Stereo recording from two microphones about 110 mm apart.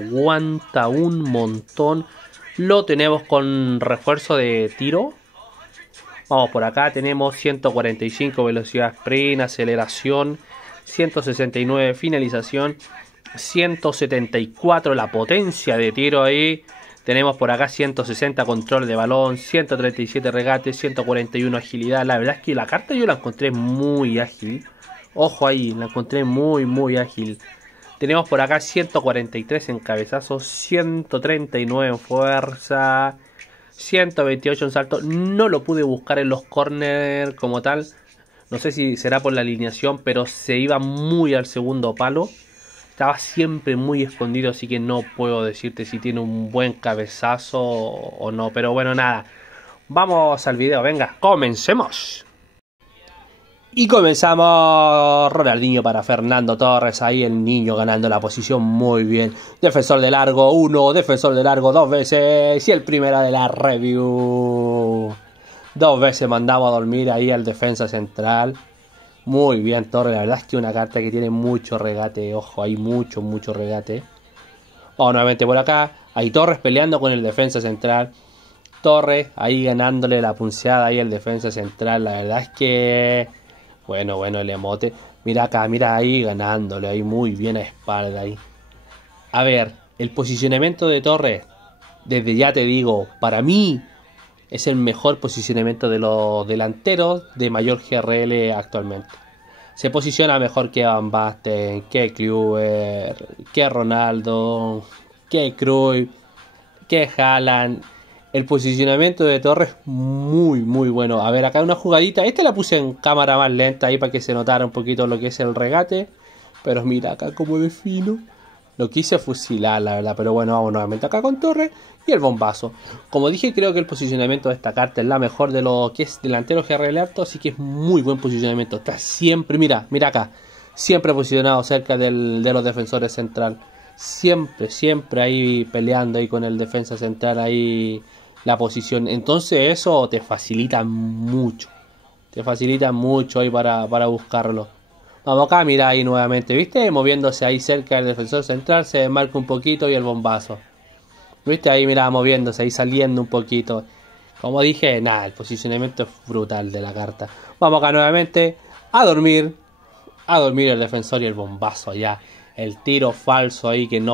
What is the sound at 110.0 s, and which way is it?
Speech, 25° right (ahead or behind).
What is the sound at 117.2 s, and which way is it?
Speech, 35° right (ahead or behind).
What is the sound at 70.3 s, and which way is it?
Speech, 35° right (ahead or behind).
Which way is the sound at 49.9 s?
25° left (ahead or behind).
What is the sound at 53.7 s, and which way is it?
Speech, 35° right (ahead or behind).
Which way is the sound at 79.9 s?
30° right (ahead or behind).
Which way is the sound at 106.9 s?
50° right (ahead or behind).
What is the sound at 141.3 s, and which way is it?
Speech, 35° right (ahead or behind).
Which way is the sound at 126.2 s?
55° right (ahead or behind).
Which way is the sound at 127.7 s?
35° right (ahead or behind).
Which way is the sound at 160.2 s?
45° right (ahead or behind).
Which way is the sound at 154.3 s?
50° right (ahead or behind).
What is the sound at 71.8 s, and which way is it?
Speech, 40° right (ahead or behind).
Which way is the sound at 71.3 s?
25° right (ahead or behind).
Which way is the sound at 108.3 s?
40° right (ahead or behind).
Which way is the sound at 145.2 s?
35° right (ahead or behind).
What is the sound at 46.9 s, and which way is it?
Speech, 5° left (ahead or behind).